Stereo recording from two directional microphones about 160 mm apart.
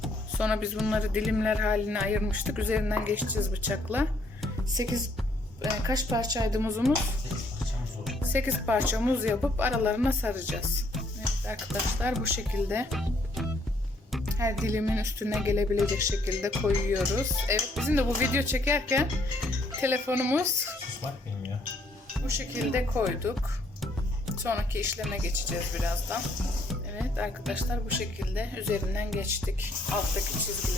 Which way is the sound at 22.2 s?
15° right (ahead or behind).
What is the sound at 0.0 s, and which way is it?
Speech, 5° right (ahead or behind).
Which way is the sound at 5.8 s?
25° right (ahead or behind).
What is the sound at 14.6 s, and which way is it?
Speech, 15° right (ahead or behind).